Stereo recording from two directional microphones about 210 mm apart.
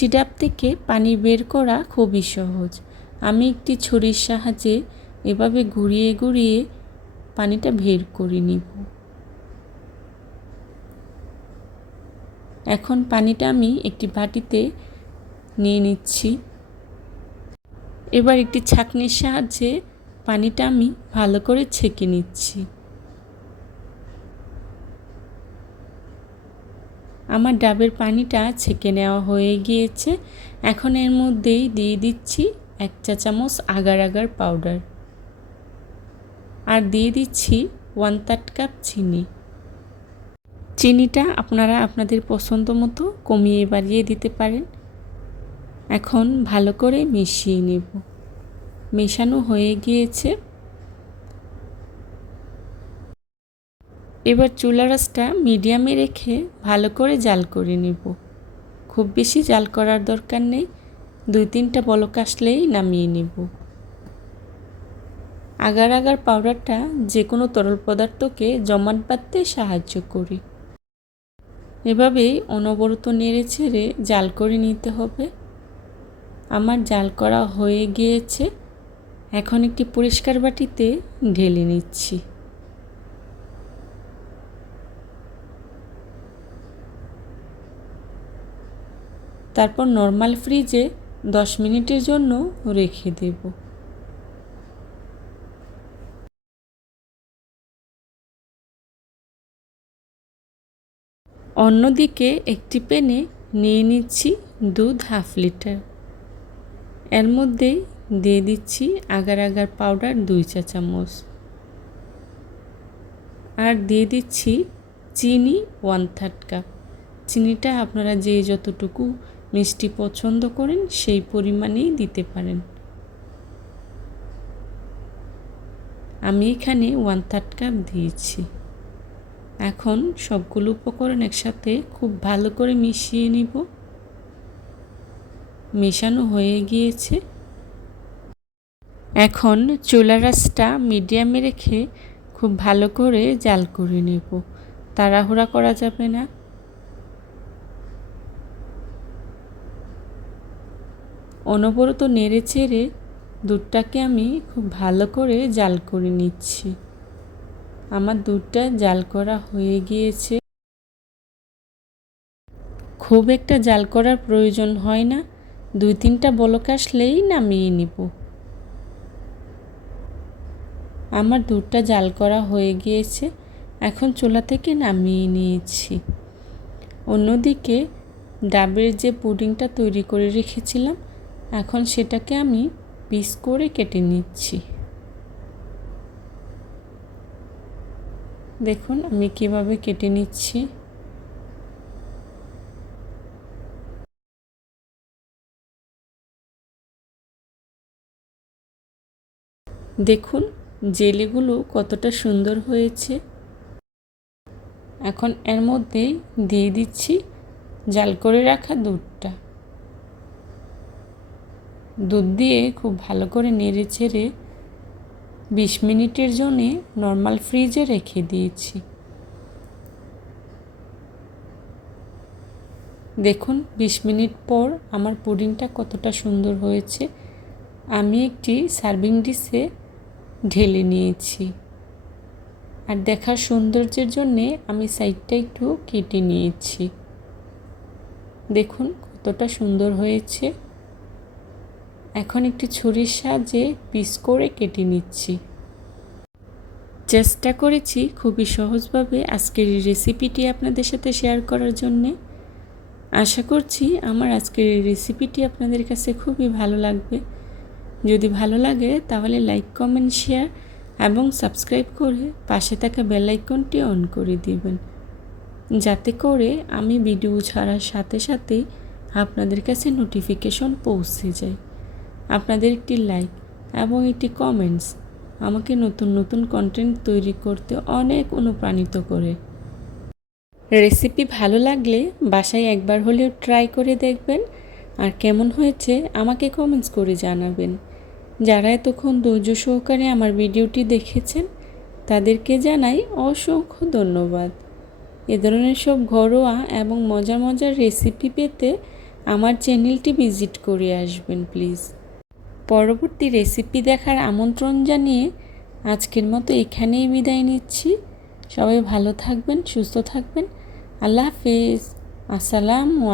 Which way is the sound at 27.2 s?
30° left (ahead or behind).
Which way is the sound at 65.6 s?
30° left (ahead or behind).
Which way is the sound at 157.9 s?
25° left (ahead or behind).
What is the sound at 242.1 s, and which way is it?
A woman's voice, 25° left (ahead or behind).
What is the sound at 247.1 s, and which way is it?
A woman's voice, 35° left (ahead or behind).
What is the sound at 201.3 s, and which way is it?
A woman's voice, 25° left (ahead or behind).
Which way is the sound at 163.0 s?
30° left (ahead or behind).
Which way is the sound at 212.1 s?
25° left (ahead or behind).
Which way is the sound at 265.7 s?
30° left (ahead or behind).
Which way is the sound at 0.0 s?
30° left (ahead or behind).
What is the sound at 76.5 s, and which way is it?
Speech, 25° left (ahead or behind).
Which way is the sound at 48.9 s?
30° left (ahead or behind).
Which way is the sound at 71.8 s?
30° left (ahead or behind).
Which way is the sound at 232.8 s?
25° left (ahead or behind).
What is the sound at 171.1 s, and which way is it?
A woman's voice, 25° left (ahead or behind).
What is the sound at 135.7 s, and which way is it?
A woman's voice, 35° left (ahead or behind).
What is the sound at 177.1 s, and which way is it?
A woman's voice, 25° left (ahead or behind).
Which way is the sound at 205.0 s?
25° left (ahead or behind).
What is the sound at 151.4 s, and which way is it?
A woman's voice, 25° left (ahead or behind).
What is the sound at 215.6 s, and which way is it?
A woman's voice, 25° left (ahead or behind).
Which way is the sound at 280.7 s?
35° left (ahead or behind).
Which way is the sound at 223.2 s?
25° left (ahead or behind).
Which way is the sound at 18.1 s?
35° left (ahead or behind).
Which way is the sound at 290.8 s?
25° left (ahead or behind).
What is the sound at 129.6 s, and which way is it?
Speech, 35° left (ahead or behind).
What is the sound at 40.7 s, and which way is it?
A woman's voice, 35° left (ahead or behind).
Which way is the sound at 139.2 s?
40° left (ahead or behind).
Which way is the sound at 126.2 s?
35° left (ahead or behind).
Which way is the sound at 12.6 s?
25° left (ahead or behind).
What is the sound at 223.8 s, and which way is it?
A woman's voice, 25° left (ahead or behind).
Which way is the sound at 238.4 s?
20° left (ahead or behind).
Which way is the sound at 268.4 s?
35° left (ahead or behind).